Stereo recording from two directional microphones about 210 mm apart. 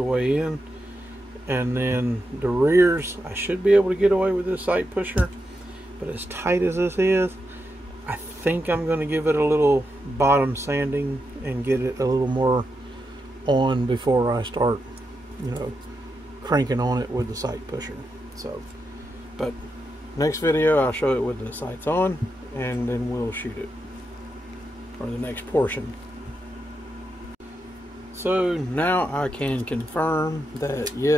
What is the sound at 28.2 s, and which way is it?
Speech, 5° right (ahead or behind).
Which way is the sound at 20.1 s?
15° left (ahead or behind).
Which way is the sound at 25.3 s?
10° left (ahead or behind).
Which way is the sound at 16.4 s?
20° right (ahead or behind).